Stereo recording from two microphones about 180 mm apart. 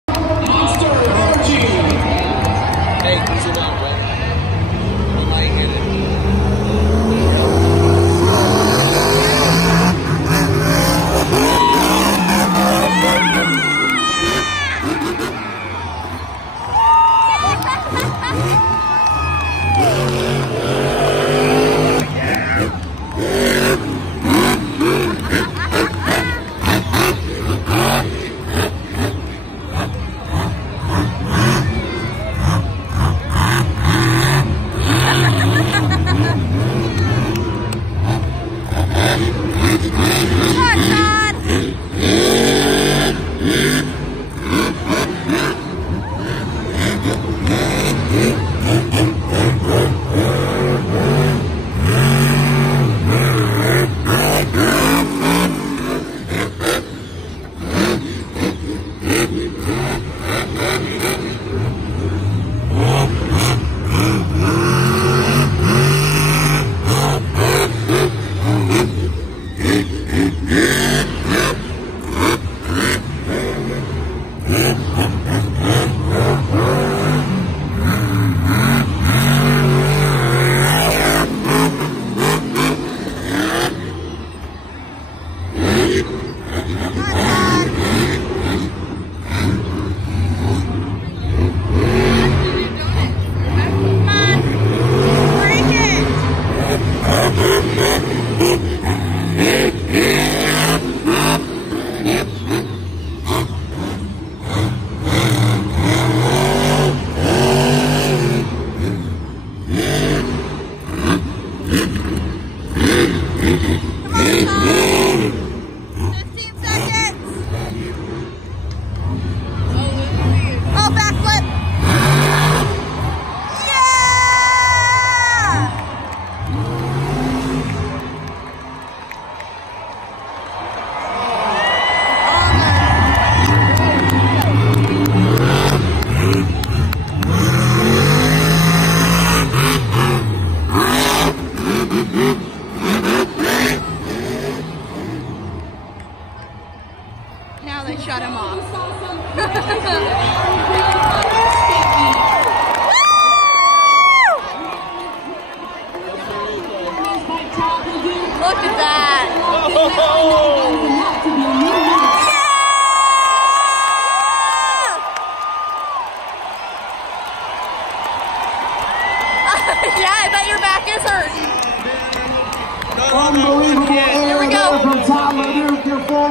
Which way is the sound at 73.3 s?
10° left (ahead or behind).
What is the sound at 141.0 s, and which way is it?
Vehicle, centre (ahead or behind).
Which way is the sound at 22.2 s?
60° left (ahead or behind).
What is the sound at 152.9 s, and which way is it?
Crowd, 25° right (ahead or behind).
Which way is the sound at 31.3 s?
15° right (ahead or behind).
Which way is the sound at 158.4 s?
5° right (ahead or behind).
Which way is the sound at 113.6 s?
30° right (ahead or behind).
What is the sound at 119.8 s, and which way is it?
Music, 60° right (ahead or behind).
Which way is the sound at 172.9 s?
45° left (ahead or behind).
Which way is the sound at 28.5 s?
10° right (ahead or behind).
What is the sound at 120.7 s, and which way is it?
Vehicle, 20° right (ahead or behind).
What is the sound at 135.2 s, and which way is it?
Vehicle, 5° right (ahead or behind).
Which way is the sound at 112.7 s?
Centre (ahead or behind).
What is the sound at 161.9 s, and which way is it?
Crowd, 15° right (ahead or behind).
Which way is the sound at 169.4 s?
5° right (ahead or behind).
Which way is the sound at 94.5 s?
10° left (ahead or behind).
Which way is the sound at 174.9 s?
40° left (ahead or behind).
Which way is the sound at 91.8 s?
Centre (ahead or behind).